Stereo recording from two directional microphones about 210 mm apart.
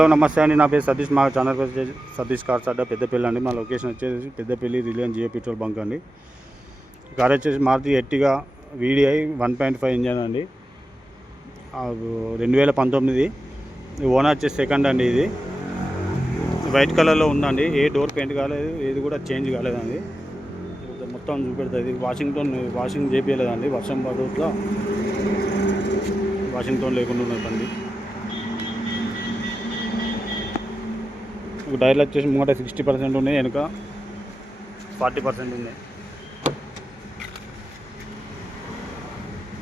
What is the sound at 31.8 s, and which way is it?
Speech, centre (ahead or behind).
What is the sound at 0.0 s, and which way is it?
A man's voice, 5° right (ahead or behind).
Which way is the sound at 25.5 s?
55° left (ahead or behind).